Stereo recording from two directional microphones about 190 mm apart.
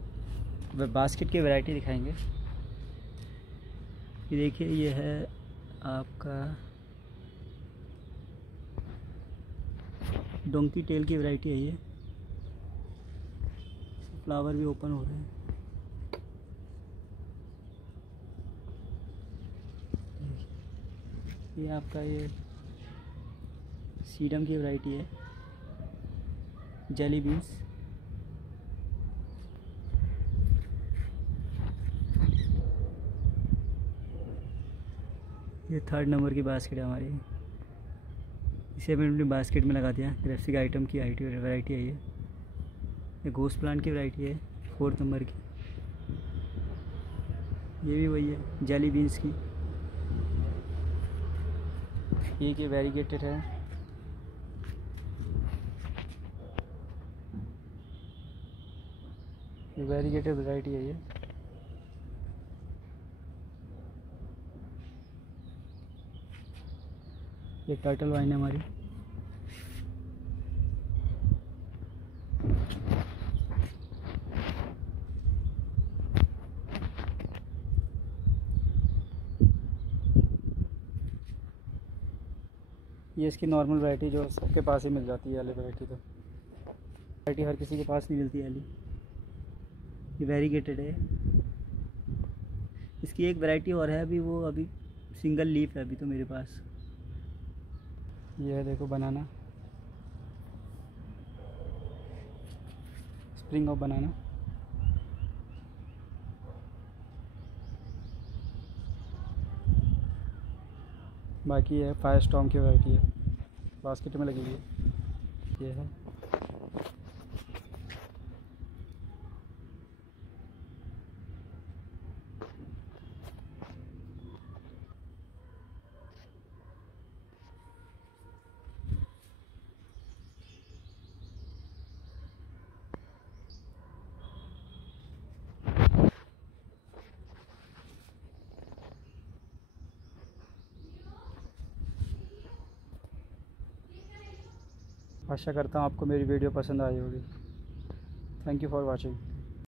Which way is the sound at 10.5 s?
20° right (ahead or behind).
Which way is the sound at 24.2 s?
25° right (ahead or behind).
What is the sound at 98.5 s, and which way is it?
Speech, 10° right (ahead or behind).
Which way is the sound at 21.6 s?
25° right (ahead or behind).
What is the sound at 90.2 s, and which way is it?
Speech, 5° right (ahead or behind).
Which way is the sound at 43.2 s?
5° right (ahead or behind).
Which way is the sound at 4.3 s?
10° right (ahead or behind).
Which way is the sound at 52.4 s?
20° right (ahead or behind).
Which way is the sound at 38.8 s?
10° right (ahead or behind).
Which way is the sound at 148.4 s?
5° right (ahead or behind).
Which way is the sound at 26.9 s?
25° right (ahead or behind).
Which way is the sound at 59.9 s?
5° right (ahead or behind).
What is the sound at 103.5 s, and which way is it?
Speech, 10° right (ahead or behind).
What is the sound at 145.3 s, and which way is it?
Speech, centre (ahead or behind).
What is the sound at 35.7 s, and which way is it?
Speech, 10° right (ahead or behind).